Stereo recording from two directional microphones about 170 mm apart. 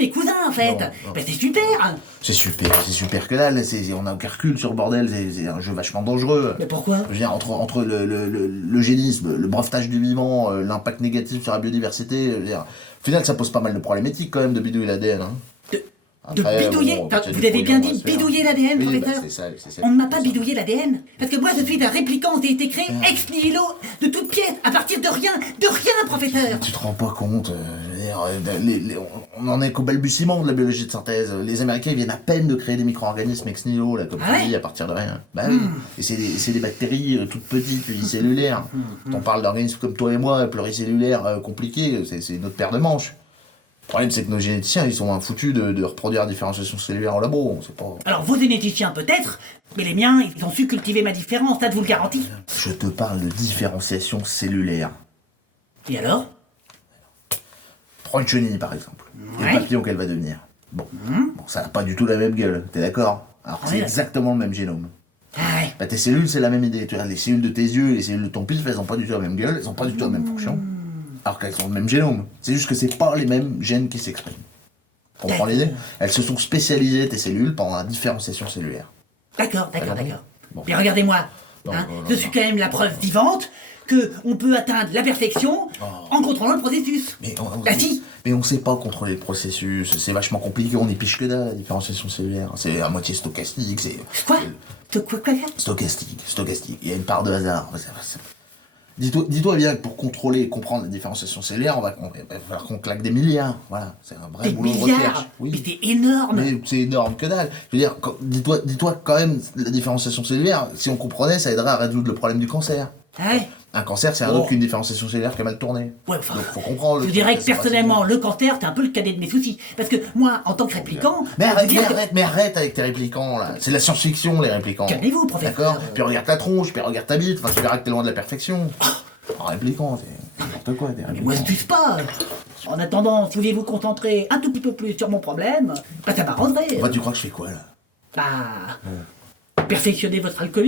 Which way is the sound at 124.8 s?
55° right (ahead or behind).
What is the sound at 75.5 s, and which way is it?
Speech, 20° left (ahead or behind).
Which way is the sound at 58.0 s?
20° left (ahead or behind).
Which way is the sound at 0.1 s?
55° right (ahead or behind).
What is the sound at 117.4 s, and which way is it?
Speech, 55° right (ahead or behind).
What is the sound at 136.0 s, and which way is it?
Speech, 50° right (ahead or behind).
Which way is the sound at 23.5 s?
50° right (ahead or behind).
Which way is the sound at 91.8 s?
30° left (ahead or behind).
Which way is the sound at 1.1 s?
50° right (ahead or behind).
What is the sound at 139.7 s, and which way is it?
Speech, 50° right (ahead or behind).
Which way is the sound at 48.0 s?
50° right (ahead or behind).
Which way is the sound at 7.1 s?
30° left (ahead or behind).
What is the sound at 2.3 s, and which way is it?
Speech, 30° left (ahead or behind).